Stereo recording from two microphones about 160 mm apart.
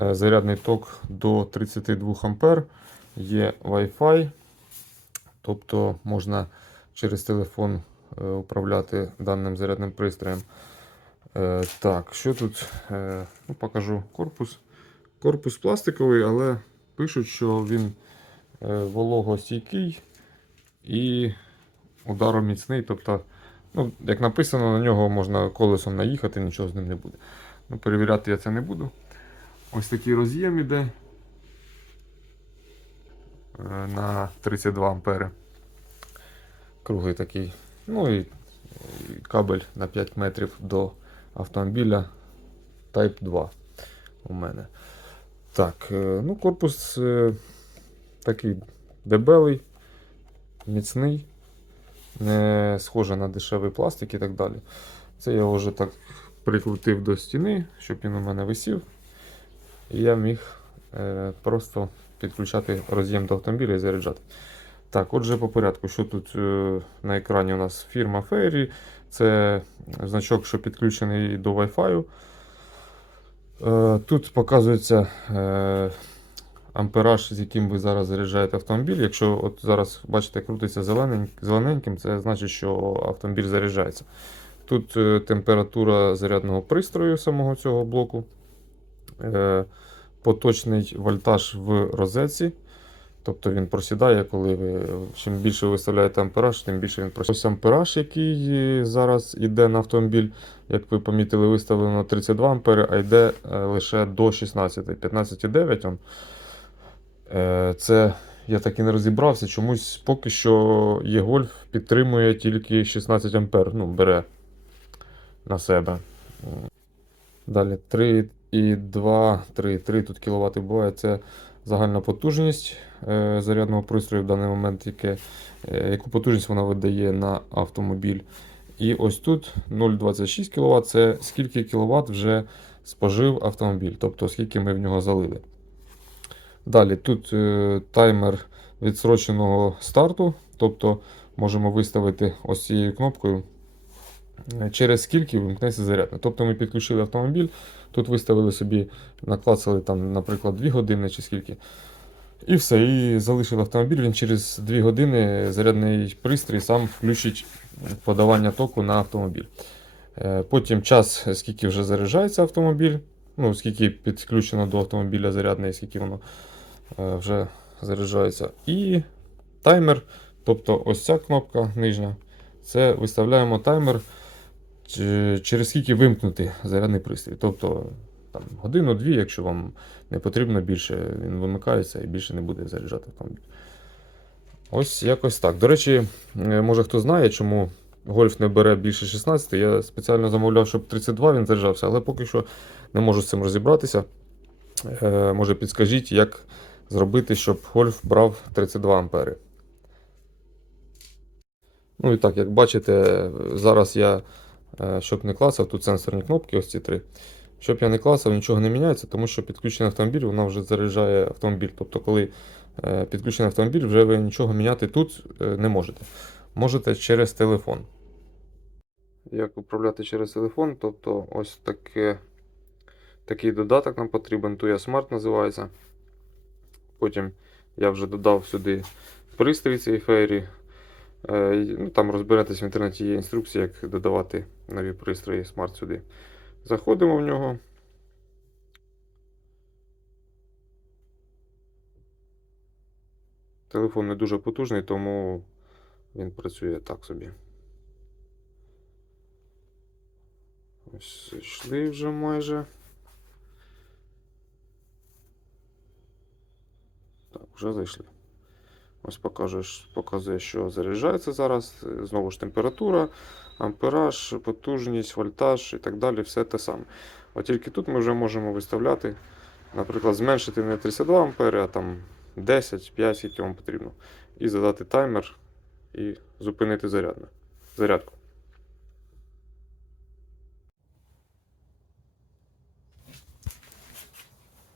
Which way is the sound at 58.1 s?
30° right (ahead or behind).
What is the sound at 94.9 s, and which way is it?
Speech, 30° right (ahead or behind).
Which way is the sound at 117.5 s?
25° right (ahead or behind).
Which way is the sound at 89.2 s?
25° right (ahead or behind).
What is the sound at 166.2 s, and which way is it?
Speech, 25° right (ahead or behind).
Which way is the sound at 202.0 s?
30° right (ahead or behind).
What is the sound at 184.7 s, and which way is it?
Speech, 20° right (ahead or behind).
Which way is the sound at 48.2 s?
15° right (ahead or behind).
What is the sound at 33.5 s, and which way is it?
Speech, 15° left (ahead or behind).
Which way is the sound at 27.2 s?
10° right (ahead or behind).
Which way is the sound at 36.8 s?
15° right (ahead or behind).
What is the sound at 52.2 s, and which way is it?
Speech, 25° right (ahead or behind).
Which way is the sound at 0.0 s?
20° right (ahead or behind).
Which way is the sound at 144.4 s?
25° right (ahead or behind).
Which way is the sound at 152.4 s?
25° right (ahead or behind).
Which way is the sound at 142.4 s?
25° right (ahead or behind).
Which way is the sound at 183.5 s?
20° right (ahead or behind).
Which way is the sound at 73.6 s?
20° right (ahead or behind).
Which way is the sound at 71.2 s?
20° right (ahead or behind).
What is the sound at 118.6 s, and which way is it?
Speech, 25° right (ahead or behind).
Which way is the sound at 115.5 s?
30° right (ahead or behind).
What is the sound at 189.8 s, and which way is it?
Speech, 25° right (ahead or behind).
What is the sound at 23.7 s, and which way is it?
Speech, 10° right (ahead or behind).